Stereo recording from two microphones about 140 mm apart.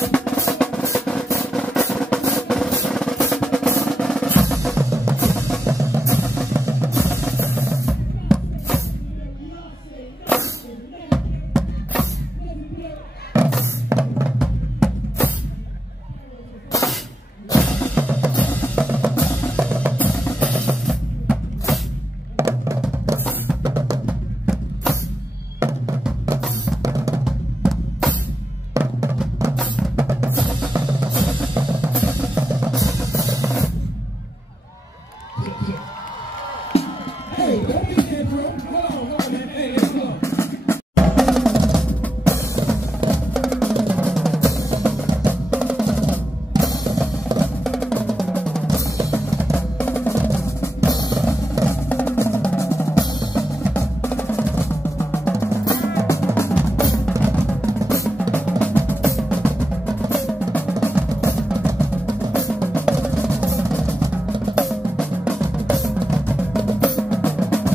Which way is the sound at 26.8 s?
20° right (ahead or behind).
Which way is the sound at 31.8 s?
10° right (ahead or behind).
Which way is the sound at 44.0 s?
Centre (ahead or behind).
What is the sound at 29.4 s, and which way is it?
Drum, 25° right (ahead or behind).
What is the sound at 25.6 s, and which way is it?
Music, 20° right (ahead or behind).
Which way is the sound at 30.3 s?
5° right (ahead or behind).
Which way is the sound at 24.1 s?
5° right (ahead or behind).